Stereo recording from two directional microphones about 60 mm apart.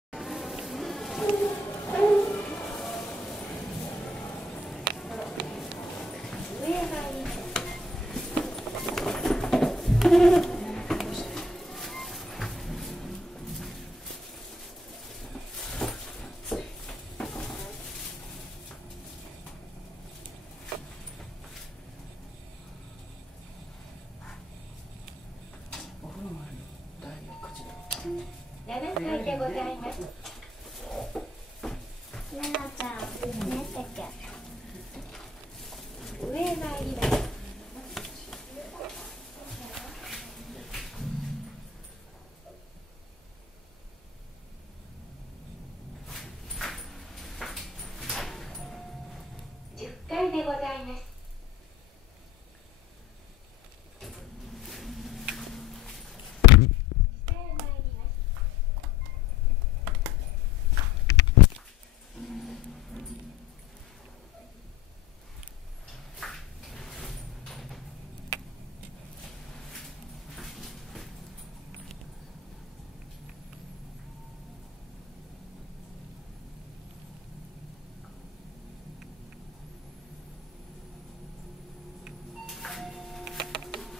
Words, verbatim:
ななさいでございます。ななちゃん、寝てけ。上がいる。じゅっかいでございます。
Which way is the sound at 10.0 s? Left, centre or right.
Centre.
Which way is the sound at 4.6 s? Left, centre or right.
Centre.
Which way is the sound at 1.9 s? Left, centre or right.
Left.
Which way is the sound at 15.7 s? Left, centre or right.
Centre.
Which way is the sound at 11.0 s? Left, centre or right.
Centre.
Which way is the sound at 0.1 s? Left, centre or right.
Centre.